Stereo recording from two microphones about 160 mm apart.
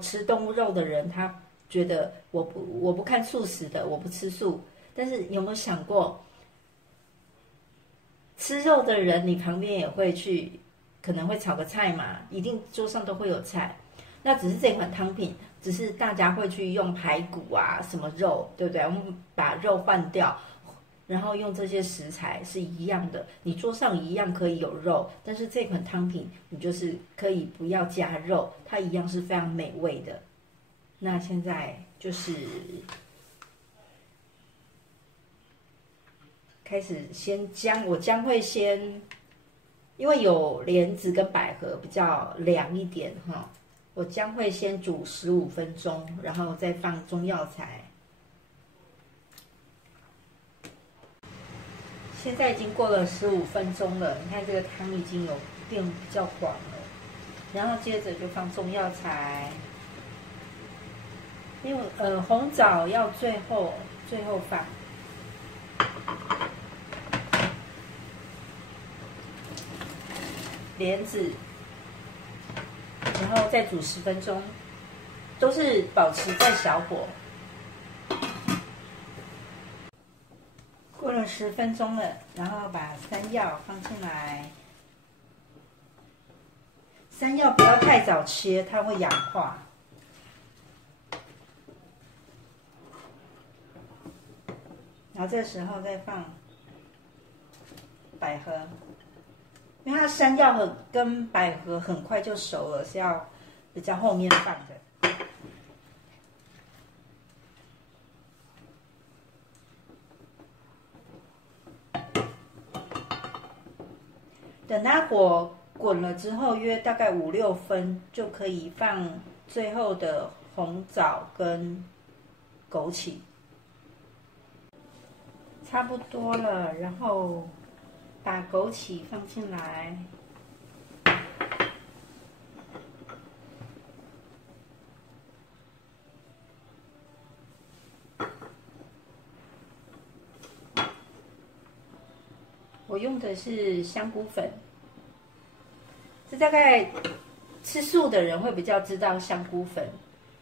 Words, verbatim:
吃动物肉的人，他觉得我不我不看素食的，我不吃素。但是有没有想过，吃肉的人，你旁边也会去，可能会炒个菜嘛，一定桌上都会有菜。那只是这款汤品，只是大家会去用排骨啊，什么肉，对不对？我们把肉换掉。然后用这些食材是一样的，你桌上一样可以有肉，但是这款汤品你就是可以不要加肉，它一样是非常美味的。那现在就是开始先姜，我姜会先，因为有莲子跟百合比较凉一点哈，我姜会先煮十五分钟，然后再放中药材。现在已经过了十五分钟了，你看这个汤已经有变比较黄了，然后接着就放中药材，因为呃红枣要最后最后放，莲子，然后再煮十分钟，都是保持在小火。过了十分钟了，然后把山药放进来。山药不要太早切，它会氧化。然后这时候再放百合，因为它山药和跟百合很快就熟了，是要比较后面放的。等它火滚了之后，约大概五六分就可以放最后的红枣跟枸杞，差不多了。然后把枸杞放进来，我用的是香菇粉，这大概吃素的人会比较知道香菇粉。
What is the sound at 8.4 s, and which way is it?
A woman's voice, 45° right (ahead or behind).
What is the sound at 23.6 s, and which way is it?
Speech, 45° right (ahead or behind).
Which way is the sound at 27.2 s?
50° right (ahead or behind).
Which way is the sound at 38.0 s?
45° right (ahead or behind).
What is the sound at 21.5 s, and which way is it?
Speech, 50° right (ahead or behind).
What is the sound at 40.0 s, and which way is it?
Speech, 45° right (ahead or behind).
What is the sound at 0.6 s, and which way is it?
A woman's voice, 45° right (ahead or behind).